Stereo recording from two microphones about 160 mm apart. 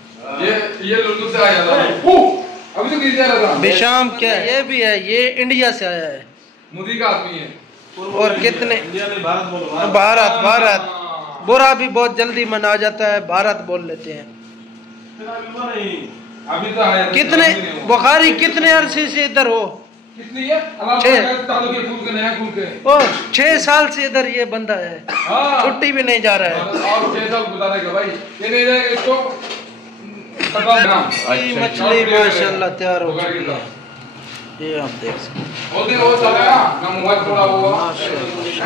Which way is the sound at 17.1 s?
20° right (ahead or behind).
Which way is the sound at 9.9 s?
20° right (ahead or behind).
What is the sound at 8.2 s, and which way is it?
A man's voice, 20° right (ahead or behind).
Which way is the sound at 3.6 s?
15° right (ahead or behind).